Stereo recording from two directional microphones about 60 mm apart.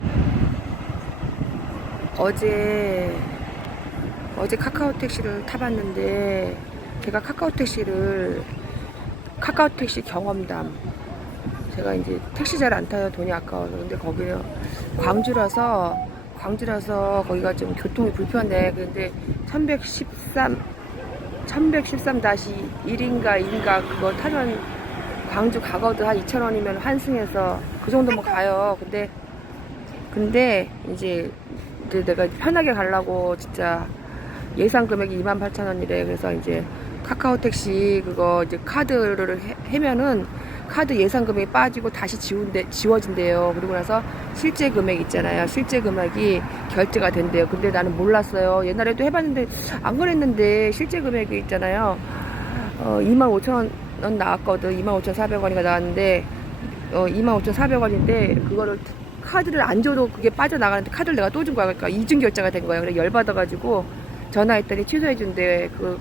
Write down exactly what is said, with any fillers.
어제 어제 카카오 택시를 타봤는데 제가 카카오 택시를 카카오 택시 경험담, 제가 이제 택시 잘 안 타요. 돈이 아까워서. 근데 거기는 광주라서 광주라서 거기가 좀 교통이 불편해. 근데 천백십삼 다시 일인가 이인가 그거 타면 광주 가거든. 한 이천 원이면 환승해서 그 정도면 가요. 근데 근데 이제, 이제 내가 편하게 가려고 진짜 예상 금액이 이만 팔천 원이래. 그래서 이제 카카오 택시 그거 이제 카드를 해, 해면은 카드 예상 금액이 빠지고 다시 지운대, 지워진대요. 그리고 나서 실제 금액 있잖아요. 실제 금액이 결제가 된대요. 근데 나는 몰랐어요. 옛날에도 해봤는데 안 그랬는데 실제 금액이 있잖아요. 어, 이만 오천 원 나왔거든. 이만 오천사백 원이가 나왔는데 어, 이만 오천사백 원인데 그거를 카드를 안 줘도 그게 빠져나가는데 카드를 내가 또 준 거야. 그러니까 이중 결제가 된 거야. 그래서 열받아가지고 전화했더니 취소해준대. 그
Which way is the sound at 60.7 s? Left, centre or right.
Centre.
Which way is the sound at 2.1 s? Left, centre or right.
Centre.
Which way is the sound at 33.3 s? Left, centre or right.
Centre.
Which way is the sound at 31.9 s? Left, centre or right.
Left.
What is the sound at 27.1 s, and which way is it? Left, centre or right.
Speech, left.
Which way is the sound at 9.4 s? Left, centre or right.
Left.